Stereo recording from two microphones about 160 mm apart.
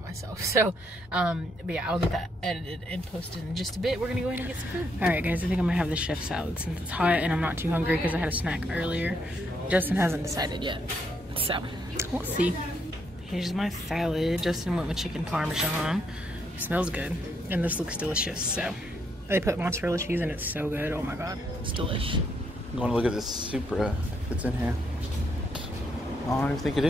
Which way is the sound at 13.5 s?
Centre (ahead or behind).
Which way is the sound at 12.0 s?
10° right (ahead or behind).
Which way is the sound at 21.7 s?
35° right (ahead or behind).